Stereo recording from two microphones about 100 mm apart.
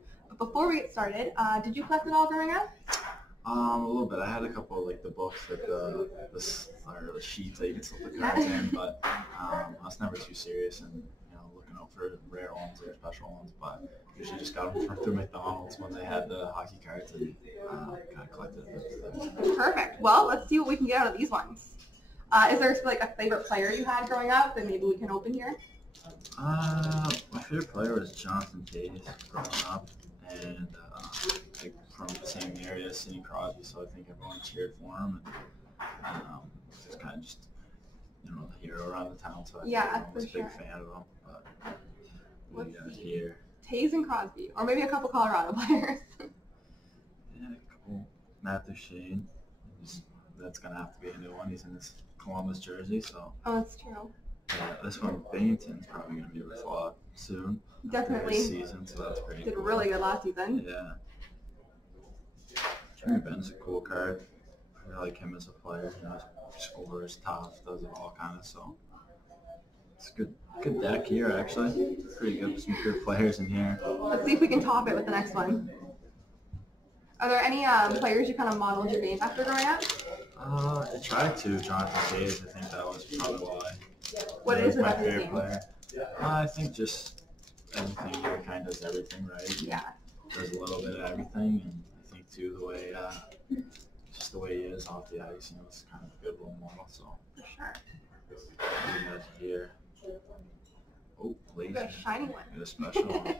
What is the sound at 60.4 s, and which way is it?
Speech, centre (ahead or behind).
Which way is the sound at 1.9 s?
Centre (ahead or behind).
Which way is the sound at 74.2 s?
20° right (ahead or behind).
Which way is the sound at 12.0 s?
Centre (ahead or behind).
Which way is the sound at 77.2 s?
20° right (ahead or behind).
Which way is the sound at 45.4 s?
15° right (ahead or behind).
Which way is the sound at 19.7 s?
20° right (ahead or behind).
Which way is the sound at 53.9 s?
25° right (ahead or behind).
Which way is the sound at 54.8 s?
5° left (ahead or behind).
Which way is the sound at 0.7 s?
20° right (ahead or behind).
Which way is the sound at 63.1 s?
Centre (ahead or behind).